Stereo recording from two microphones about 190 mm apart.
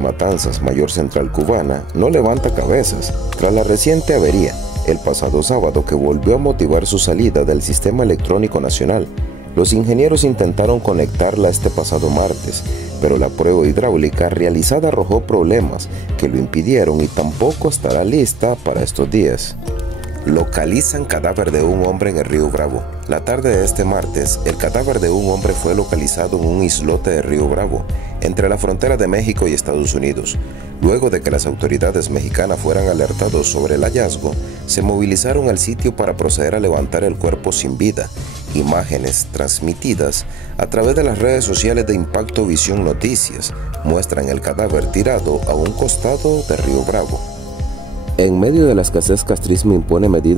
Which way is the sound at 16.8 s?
40° right (ahead or behind).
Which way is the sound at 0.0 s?
45° right (ahead or behind).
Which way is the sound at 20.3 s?
50° right (ahead or behind).